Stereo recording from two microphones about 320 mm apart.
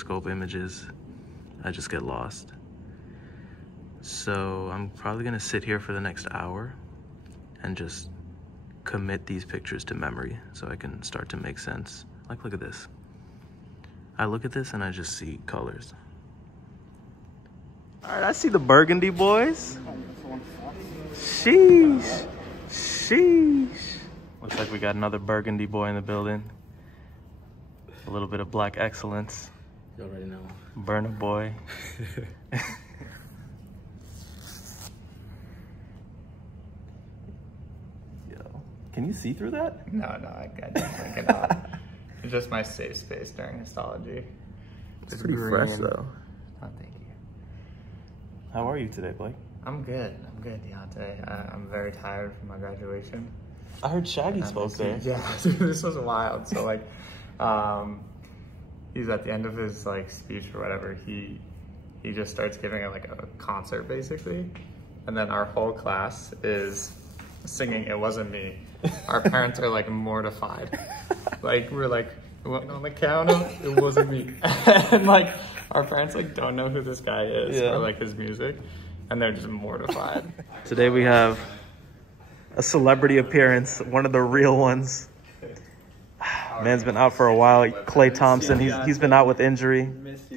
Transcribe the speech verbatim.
scope images, I just get lost. So I'm probably gonna sit here for the next hour and just commit these pictures to memory so I can start to make sense. Like, look at this. I look at this and I just see colors. All right, I see the burgundy boys. Sheesh, sheesh. Looks like we got another burgundy boy in the building. A little bit of black excellence. You already know. Burner boy. Yo, can you see through that? No, no, I, I definitely cannot. It's just my safe space during histology. It's, it's pretty green. Fresh though. Oh, thank you. How are you today, Blake? I'm good. I'm good, Deontay. Uh, I'm very tired from my graduation. I heard Shaggy spoke there. Yeah, this was wild. So like, um, he's at the end of his like speech or whatever. He he just starts giving it like a concert basically, and then our whole class is singing "It Wasn't Me." Our parents are like mortified. Like we're like on the count of "It wasn't me," and like our parents like don't know who this guy is yeah. or like his music, and they're just mortified. Today we have a celebrity appearance, one of the real ones. Man's been out for a while. Klay Thompson, he's he's been out with injury.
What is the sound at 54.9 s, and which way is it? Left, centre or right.
Speech, centre.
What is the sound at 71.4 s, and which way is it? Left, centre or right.
A man's voice, centre.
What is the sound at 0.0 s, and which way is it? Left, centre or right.
Speech, centre.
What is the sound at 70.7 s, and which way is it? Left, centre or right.
Speech, centre.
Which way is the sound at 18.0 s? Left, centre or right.
Centre.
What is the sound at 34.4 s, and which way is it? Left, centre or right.
Zipper, centre.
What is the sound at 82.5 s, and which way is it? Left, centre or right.
Speech, centre.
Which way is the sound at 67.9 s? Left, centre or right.
Centre.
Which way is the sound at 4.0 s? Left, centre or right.
Centre.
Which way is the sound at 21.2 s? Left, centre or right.
Centre.